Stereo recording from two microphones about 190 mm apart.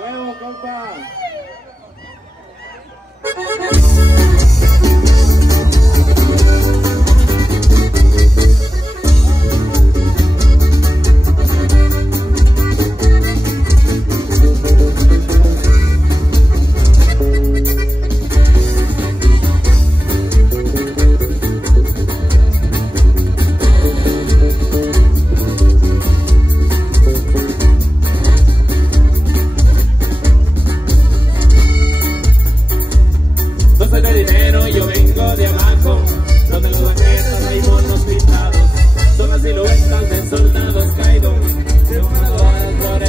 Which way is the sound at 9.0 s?
15° right (ahead or behind).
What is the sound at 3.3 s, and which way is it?
Music, 10° right (ahead or behind).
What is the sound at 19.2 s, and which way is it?
Music, 25° right (ahead or behind).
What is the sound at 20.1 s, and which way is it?
Music, 10° right (ahead or behind).